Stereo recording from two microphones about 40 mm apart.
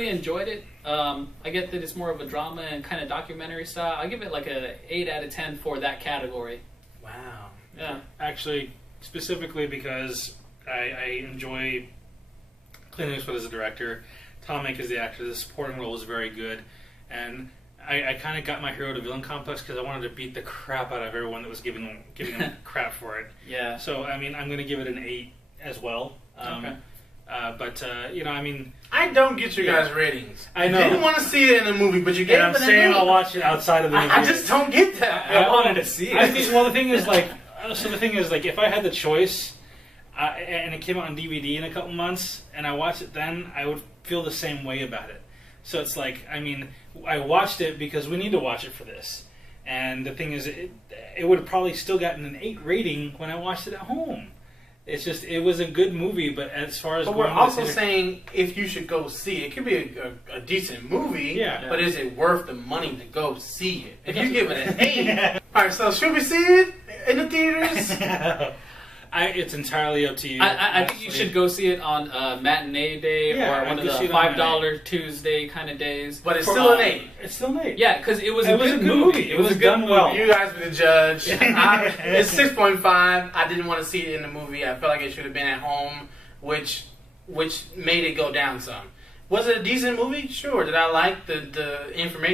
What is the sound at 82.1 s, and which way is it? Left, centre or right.
Speech, centre.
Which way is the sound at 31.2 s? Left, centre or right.
Centre.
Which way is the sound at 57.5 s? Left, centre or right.
Centre.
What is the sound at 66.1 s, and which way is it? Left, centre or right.
Speech, centre.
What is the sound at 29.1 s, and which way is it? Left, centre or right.
Speech, centre.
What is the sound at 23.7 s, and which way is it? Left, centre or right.
Speech, centre.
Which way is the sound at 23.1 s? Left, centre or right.
Centre.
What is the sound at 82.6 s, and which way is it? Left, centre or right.
Speech, right.